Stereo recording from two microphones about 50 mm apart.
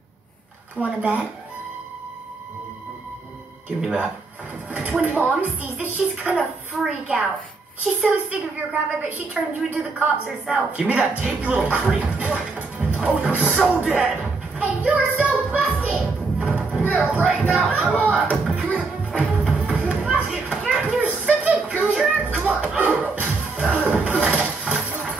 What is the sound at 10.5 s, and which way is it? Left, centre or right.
Speech, centre.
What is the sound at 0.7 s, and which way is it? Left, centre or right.
A woman's voice, right.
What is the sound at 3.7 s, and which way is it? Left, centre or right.
Speech, right.